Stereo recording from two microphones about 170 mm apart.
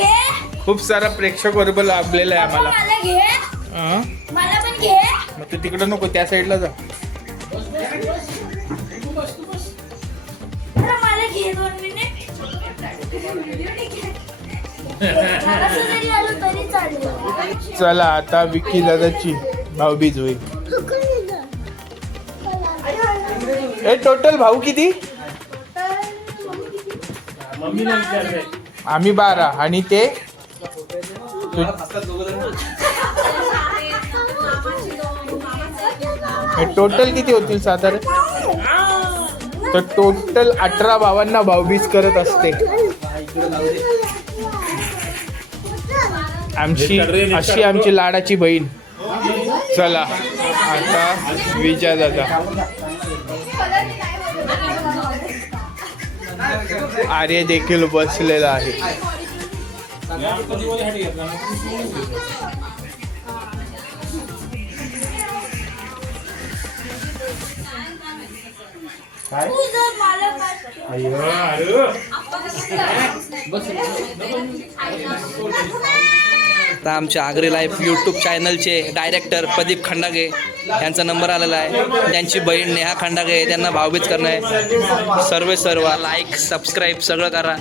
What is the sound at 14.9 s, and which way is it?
Speech, 90° right.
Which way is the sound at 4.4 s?
75° right (ahead or behind).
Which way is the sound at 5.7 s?
10° right (ahead or behind).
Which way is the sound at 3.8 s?
50° right (ahead or behind).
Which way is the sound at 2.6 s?
60° right (ahead or behind).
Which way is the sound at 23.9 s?
5° left (ahead or behind).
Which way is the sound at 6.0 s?
20° right (ahead or behind).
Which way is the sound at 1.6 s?
25° right (ahead or behind).